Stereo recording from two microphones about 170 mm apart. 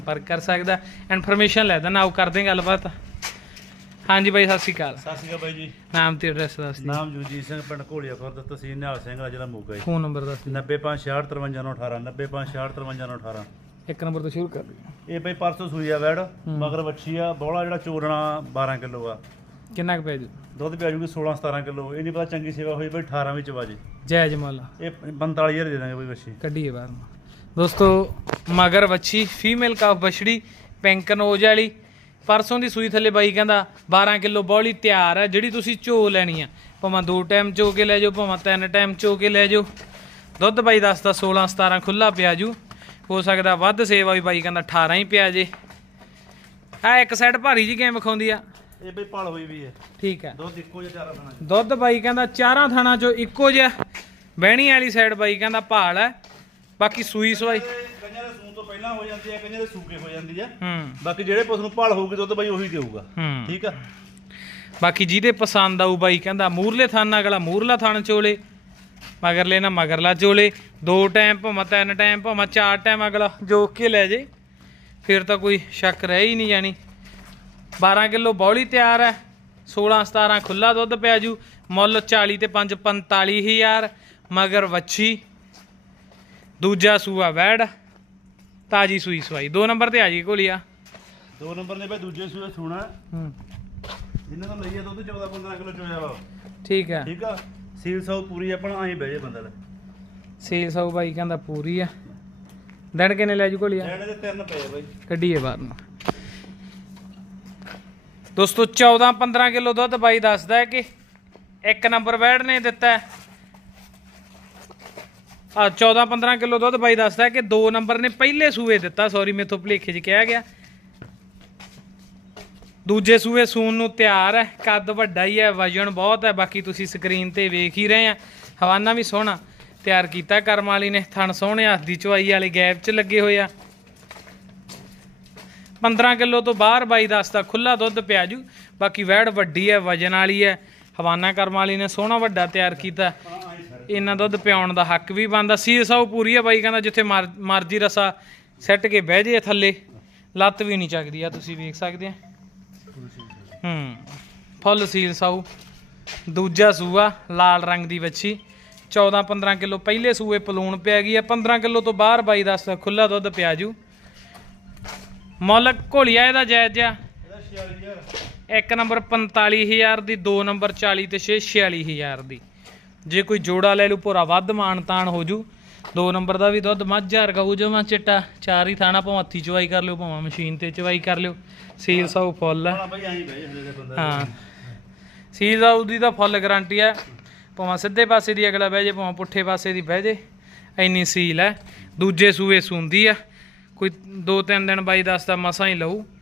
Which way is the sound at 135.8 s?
Centre (ahead or behind).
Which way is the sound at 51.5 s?
15° left (ahead or behind).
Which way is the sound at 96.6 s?
15° left (ahead or behind).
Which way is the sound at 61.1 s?
30° right (ahead or behind).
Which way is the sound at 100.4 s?
20° left (ahead or behind).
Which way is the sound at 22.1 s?
10° left (ahead or behind).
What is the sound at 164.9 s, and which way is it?
Music, 20° left (ahead or behind).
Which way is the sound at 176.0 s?
Centre (ahead or behind).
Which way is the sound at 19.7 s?
20° left (ahead or behind).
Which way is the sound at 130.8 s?
Centre (ahead or behind).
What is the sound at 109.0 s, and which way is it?
A man's voice, centre (ahead or behind).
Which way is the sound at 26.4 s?
25° left (ahead or behind).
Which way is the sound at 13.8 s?
30° left (ahead or behind).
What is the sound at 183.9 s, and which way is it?
Speech, 10° left (ahead or behind).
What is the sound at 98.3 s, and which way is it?
Speech, 5° right (ahead or behind).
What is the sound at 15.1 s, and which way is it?
Speech, 5° right (ahead or behind).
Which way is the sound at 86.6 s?
Centre (ahead or behind).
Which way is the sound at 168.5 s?
Centre (ahead or behind).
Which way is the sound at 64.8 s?
Centre (ahead or behind).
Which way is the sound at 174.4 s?
15° right (ahead or behind).